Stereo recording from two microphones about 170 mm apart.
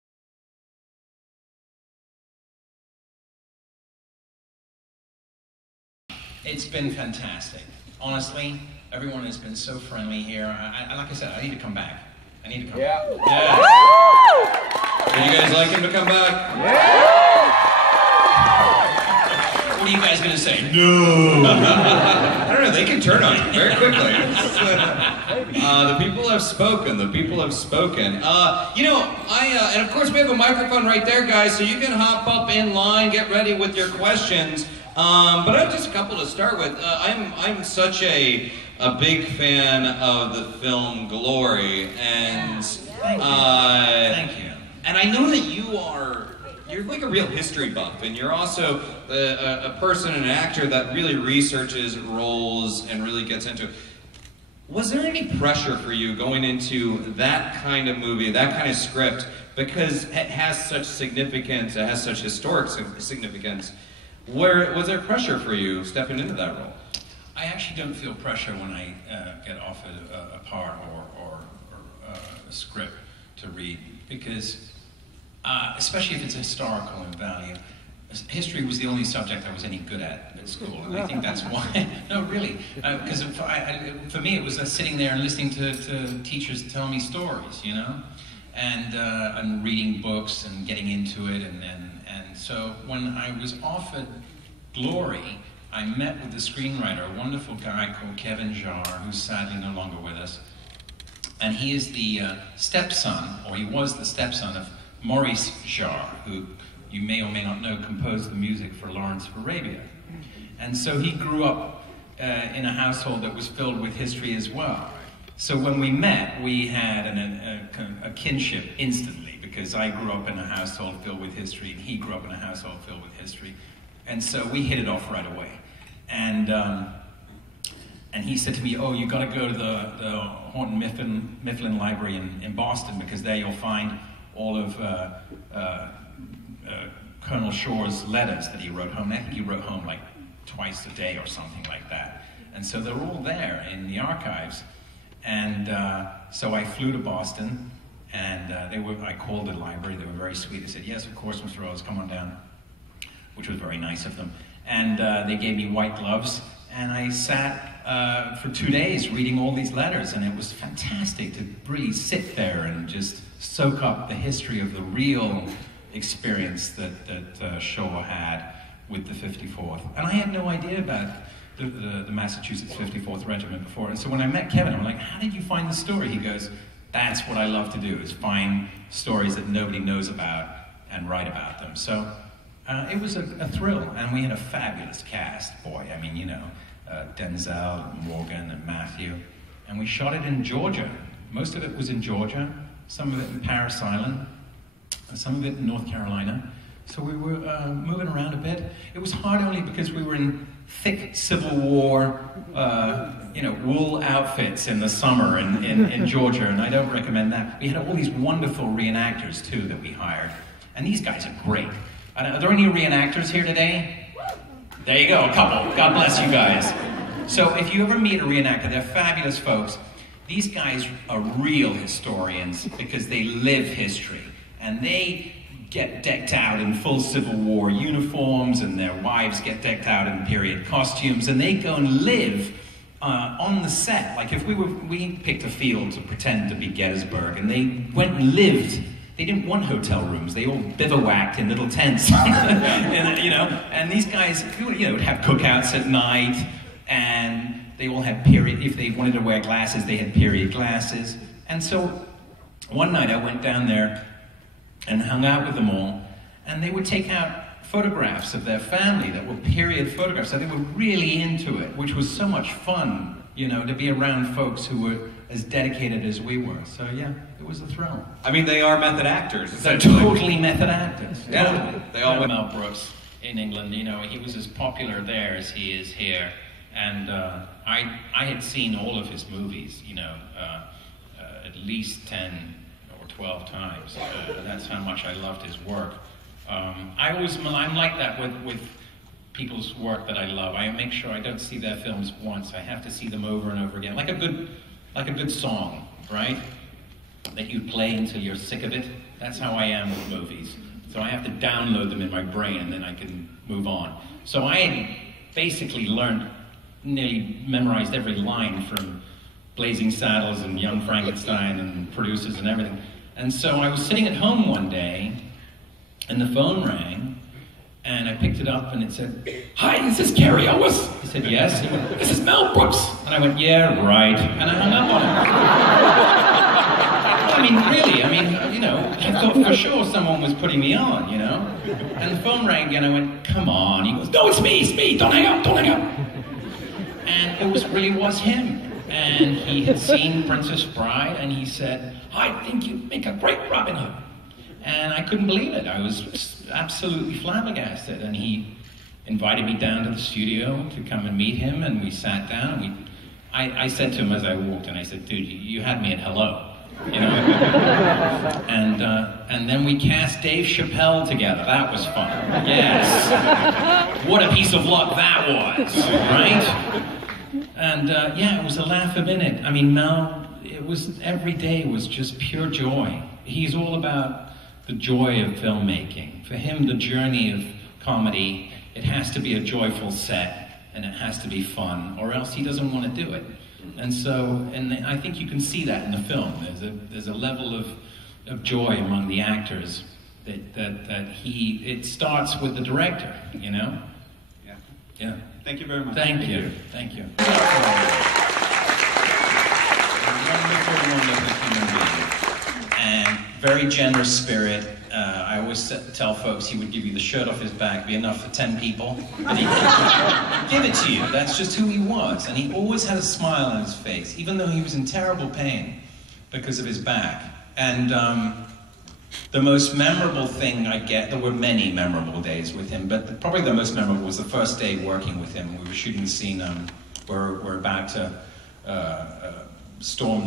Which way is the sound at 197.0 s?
65° right (ahead or behind).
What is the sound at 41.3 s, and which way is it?
A man's voice, 35° right (ahead or behind).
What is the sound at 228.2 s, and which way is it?
A man's voice, 45° right (ahead or behind).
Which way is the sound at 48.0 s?
35° right (ahead or behind).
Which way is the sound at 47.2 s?
35° right (ahead or behind).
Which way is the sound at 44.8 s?
35° right (ahead or behind).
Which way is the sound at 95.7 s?
35° right (ahead or behind).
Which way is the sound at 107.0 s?
50° right (ahead or behind).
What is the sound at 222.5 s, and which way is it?
A man's voice, 60° right (ahead or behind).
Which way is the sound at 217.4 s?
50° right (ahead or behind).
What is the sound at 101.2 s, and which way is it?
Speech, 30° right (ahead or behind).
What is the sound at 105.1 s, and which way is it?
A man's voice, 55° right (ahead or behind).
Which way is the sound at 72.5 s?
30° right (ahead or behind).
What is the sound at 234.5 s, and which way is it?
Speech, 45° right (ahead or behind).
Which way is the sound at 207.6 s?
55° right (ahead or behind).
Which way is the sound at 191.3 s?
55° right (ahead or behind).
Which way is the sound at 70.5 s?
45° right (ahead or behind).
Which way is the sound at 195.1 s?
50° right (ahead or behind).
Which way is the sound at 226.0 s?
60° right (ahead or behind).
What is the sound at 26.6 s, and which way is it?
A man's voice, 40° right (ahead or behind).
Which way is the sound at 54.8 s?
30° right (ahead or behind).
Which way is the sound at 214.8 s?
55° right (ahead or behind).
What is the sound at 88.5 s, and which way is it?
A man's voice, 35° right (ahead or behind).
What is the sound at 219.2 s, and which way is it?
A man's voice, 60° right (ahead or behind).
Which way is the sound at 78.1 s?
35° right (ahead or behind).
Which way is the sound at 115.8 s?
50° right (ahead or behind).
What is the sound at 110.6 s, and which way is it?
A man's voice, 60° right (ahead or behind).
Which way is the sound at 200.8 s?
55° right (ahead or behind).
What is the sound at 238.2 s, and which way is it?
A man's voice, 55° right (ahead or behind).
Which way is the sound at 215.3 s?
60° right (ahead or behind).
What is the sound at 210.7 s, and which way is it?
A man's voice, 55° right (ahead or behind).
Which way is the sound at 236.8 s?
55° right (ahead or behind).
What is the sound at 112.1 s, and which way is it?
A man's voice, 55° right (ahead or behind).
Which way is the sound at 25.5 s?
30° right (ahead or behind).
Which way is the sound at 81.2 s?
35° right (ahead or behind).